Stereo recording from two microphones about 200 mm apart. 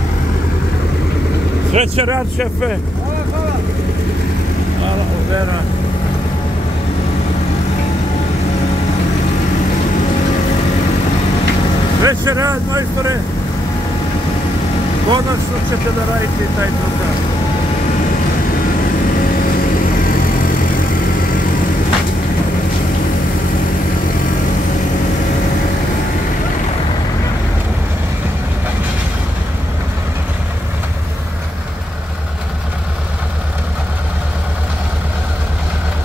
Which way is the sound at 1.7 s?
35° right (ahead or behind).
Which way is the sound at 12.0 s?
15° right (ahead or behind).